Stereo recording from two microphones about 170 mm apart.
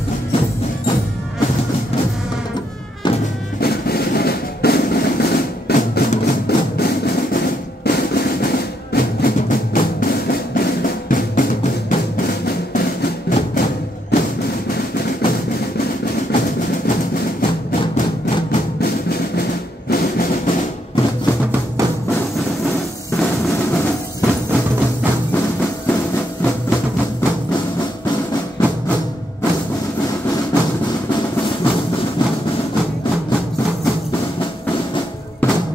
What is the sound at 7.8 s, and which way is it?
Drum, 65° left (ahead or behind).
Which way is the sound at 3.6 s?
65° left (ahead or behind).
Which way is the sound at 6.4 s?
65° left (ahead or behind).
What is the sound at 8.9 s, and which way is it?
Music, 60° left (ahead or behind).